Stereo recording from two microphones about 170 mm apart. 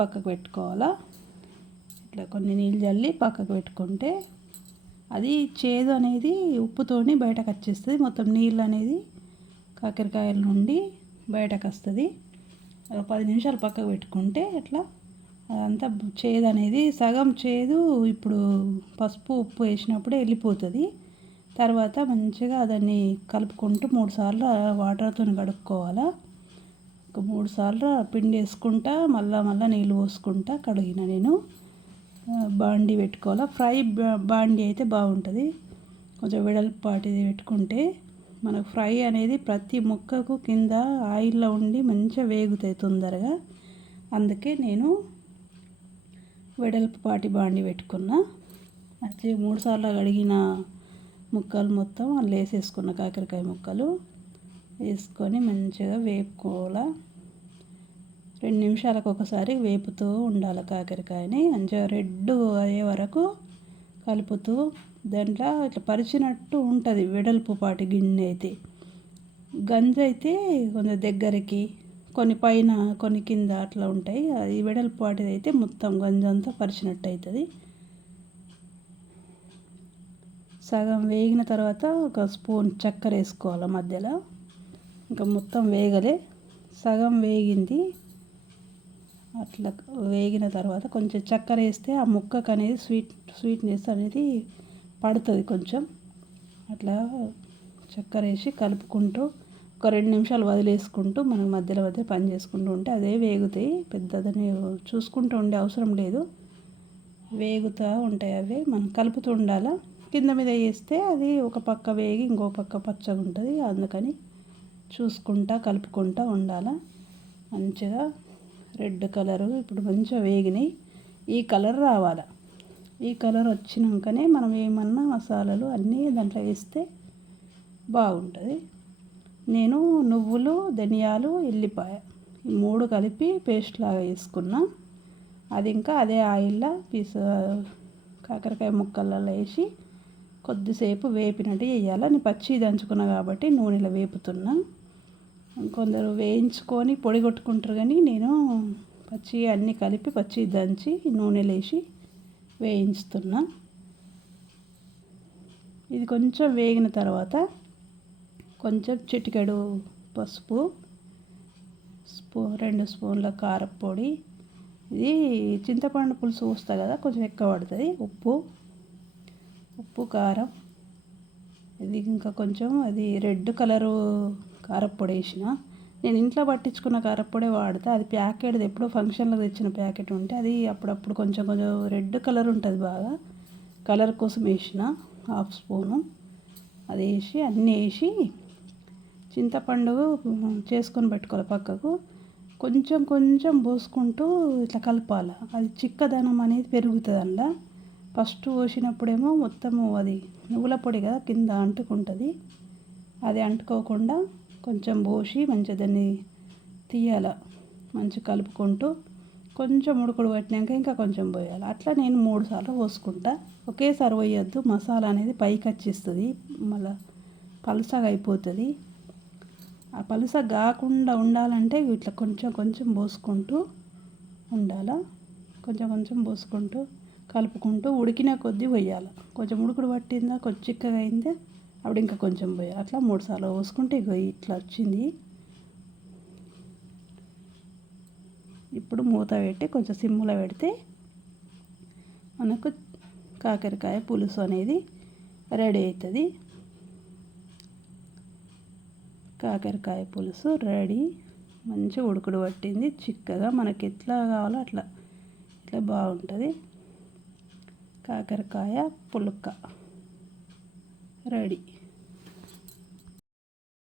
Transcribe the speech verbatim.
పక్కకు పెట్టుకోవాలా. ఇట్లా కొన్ని నీళ్ళు చల్లి పక్కకు పెట్టుకుంటే అది చేదు అనేది ఉప్పుతోని బయటకు వచ్చేస్తుంది. మొత్తం నీళ్ళు అనేది కాకరకాయల నుండి బయటకు వస్తుంది. ఒక పది నిమిషాలు పక్కకు పెట్టుకుంటే ఇట్లా అదంతా చేదు అనేది సగం చేదు ఇప్పుడు పసుపు ఉప్పు వేసినప్పుడే వెళ్ళిపోతుంది. తర్వాత మంచిగా దాన్ని కలుపుకుంటూ మూడు సార్లు వాటర్తో కడుక్కోవాలా. ఒక మూడు సార్లు పిండి వేసుకుంటా మళ్ళీ మళ్ళీ నీళ్ళు పోసుకుంటా కడిగిన నేను. బాండి పెట్టుకోవాలా. ఫ్రై బాండి అయితే బాగుంటుంది. కొంచెం వెడల్పాటిది పెట్టుకుంటే మనకు ఫ్రై అనేది ప్రతి ముక్కకు కింద ఆయిల్లో ఉండి మంచిగా వేగుతాయి తొందరగా. అందుకే నేను వెడల్పాటి బాండి పెట్టుకున్నా. మంచిగా మూడు సార్లు కడిగిన ముక్కలు మొత్తం అందులో వేసేసుకున్న కాకరకాయ ముక్కలు వేసుకొని మంచిగా వేపుకోవాలా. రెండు నిమిషాలకు ఒకసారి వేపుతూ ఉండాలి కాకరకాయని. మంచిగా రెడ్ అయ్యే వరకు కలుపుతూ దాంట్లో ఇట్లా పరిచినట్టు ఉంటుంది వెడల్పు పాటి గిన్నె అయితే. గంజ అయితే కొంచెం దగ్గరికి కొన్ని పైన కొన్ని కింద అట్లా ఉంటాయి. అది వెడల్పు పాటిది అయితే మొత్తం గంజ అంతా పరిచినట్టు అవుతుంది. సగం వేగిన తర్వాత ఒక స్పూన్ చక్కెర వేసుకోవాలి మధ్యలో. ఇంకా మొత్తం వేగలే, సగం వేగింది. అట్లా వేగిన తర్వాత కొంచెం చక్కెర వేస్తే ఆ ముక్కకు అనేది స్వీట్ స్వీట్నెస్ అనేది పడుతుంది కొంచెం. అట్లా చక్కెర వేసి కలుపుకుంటూ ఒక రెండు నిమిషాలు వదిలేసుకుంటూ మనం మధ్యలో మధ్య పని చేసుకుంటూ ఉంటే అదే వేగుతాయి. పెద్దదని చూసుకుంటూ ఉండే అవసరం లేదు, వేగుతూ ఉంటాయి. అవే మనం కలుపుతూ ఉండాలా. కింద మీద వేస్తే అది ఒక పక్క వేగి ఇంకో పక్క పచ్చగా ఉంటుంది. అందుకని చూసుకుంటా కలుపుకుంటూ ఉండాలా. మంచిగా రెడ్ కలరు ఇప్పుడు మంచిగా వేగినాయి. ఈ కలర్ రావాలి. ఈ కలర్ వచ్చినాకనే మనం ఏమన్నా మసాలాలు అన్నీ దాంట్లో వేస్తే బాగుంటుంది. నేను నువ్వులు, ధనియాలు, ఎల్లిపాయ ఈ మూడు కలిపి పేస్ట్ లాగా వేసుకున్నా. అది ఇంకా అదే ఆయిల్లో పీస కాకరకాయ ముక్కలలో వేసి కొద్దిసేపు వేపినట్టు వేయాలి. నేను పచ్చి దంచుకున్నా కాబట్టి నూనెలో వేపుతున్నా. కొందరు వేయించుకొని పొడి కొట్టుకుంటారు, కానీ నేను పచ్చి అన్నీ కలిపి పచ్చి దంచి నూనెలో వేసి వేయించుతున్నా. ఇది కొంచెం వేగిన తర్వాత కొంచెం చిటికెడు పసుపు, స్పూ రెండు స్పూన్ల కారపొడి, ఇది చింతపండు పులుసు పోస్తా కదా కొంచెం ఎక్కువ పడుతుంది, ఉప్పు ఉప్పు కారం, ఇది ఇంకా కొంచెం అది రెడ్ కలరు కారపొడి వేసిన. నేను ఇంట్లో పట్టించుకున్న కారపొడి వాడతా. అది ప్యాకెట్ది ఎప్పుడో ఫంక్షన్లకు తెచ్చిన ప్యాకెట్ ఉంటే అది అప్పుడప్పుడు కొంచెం కొంచెం రెడ్ కలర్ ఉంటుంది, బాగా కలర్ కోసం వేసిన హాఫ్ స్పూను. అది వేసి అన్నీ వేసి చింతపండు చేసుకొని పెట్టుకోవాలి పక్కకు. కొంచెం కొంచెం పోసుకుంటూ ఇట్లా కలపాలి. అది చిక్కదనం అనేది పెరుగుతుంది అందులో. ఫస్ట్ పోసినప్పుడేమో మొత్తము అది నువ్వుల పొడి కదా కింద అంటుకుంటుంది. అది అంటుకోకుండా కొంచెం పోసి మంచిగా దాన్ని తీయాల, మంచిగా కలుపుకుంటూ కొంచెం ఉడుకుడు పట్టినాక ఇంకా కొంచెం పోయాలి. అట్లా నేను మూడు సార్లు పోసుకుంటా. ఒకేసారి పోయొద్దు, మసాలా అనేది పైకి వచ్చేస్తుంది, మళ్ళీ పలుసగా అయిపోతుంది. ఆ పలుస కాకుండా ఉండాలంటే ఇట్లా కొంచెం కొంచెం పోసుకుంటూ ఉండాలి. కొంచెం కొంచెం పోసుకుంటూ కలుపుకుంటూ ఉడికిన కొద్దీ పోయాలి. కొంచెం ఉడుకుడు పట్టిందా కొంచెం చిక్కగా అయిందా అప్పుడు ఇంకా కొంచెం పోయాలి. అట్లా మూడు సార్లు పోసుకుంటే ఇగో ఇట్లా వచ్చింది. ఇప్పుడు మూత పెట్టి కొంచెం సిమ్ములో పెడితే మనకు కాకరకాయ పులుసు అనేది రెడీ అవుతుంది. కాకరకాయ పులుసు రెడీ. మంచిగా ఉడుకుడు పట్టింది, చిక్కగా మనకి ఎట్లా కావాలో అట్లా ఇట్లా బాగుంటుంది. కాకరకాయ పుల్క రెడీ.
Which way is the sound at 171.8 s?
30° right (ahead or behind).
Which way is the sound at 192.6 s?
25° right (ahead or behind).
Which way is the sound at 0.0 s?
35° right (ahead or behind).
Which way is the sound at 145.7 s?
25° right (ahead or behind).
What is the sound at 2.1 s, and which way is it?
A woman's voice, 35° right (ahead or behind).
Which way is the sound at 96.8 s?
35° right (ahead or behind).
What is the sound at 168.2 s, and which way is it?
Speech, 25° right (ahead or behind).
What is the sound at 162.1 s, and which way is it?
Speech, 30° right (ahead or behind).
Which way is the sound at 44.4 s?
60° right (ahead or behind).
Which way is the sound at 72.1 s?
30° right (ahead or behind).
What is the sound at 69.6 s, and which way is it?
A woman's voice, 35° right (ahead or behind).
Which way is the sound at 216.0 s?
25° right (ahead or behind).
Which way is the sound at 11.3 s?
45° right (ahead or behind).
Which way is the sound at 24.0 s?
30° right (ahead or behind).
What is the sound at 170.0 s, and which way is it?
Speech, 30° right (ahead or behind).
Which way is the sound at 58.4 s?
35° right (ahead or behind).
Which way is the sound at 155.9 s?
25° right (ahead or behind).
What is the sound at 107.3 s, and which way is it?
A woman's voice, 45° right (ahead or behind).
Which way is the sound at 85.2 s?
25° right (ahead or behind).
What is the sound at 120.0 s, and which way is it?
A woman's voice, 25° right (ahead or behind).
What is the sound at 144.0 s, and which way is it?
Speech, 25° right (ahead or behind).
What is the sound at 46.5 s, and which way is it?
Speech, 35° right (ahead or behind).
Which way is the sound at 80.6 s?
20° right (ahead or behind).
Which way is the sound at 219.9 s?
25° right (ahead or behind).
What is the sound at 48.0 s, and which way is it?
A woman's voice, 30° right (ahead or behind).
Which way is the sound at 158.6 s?
30° right (ahead or behind).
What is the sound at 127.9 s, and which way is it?
A woman's voice, 35° right (ahead or behind).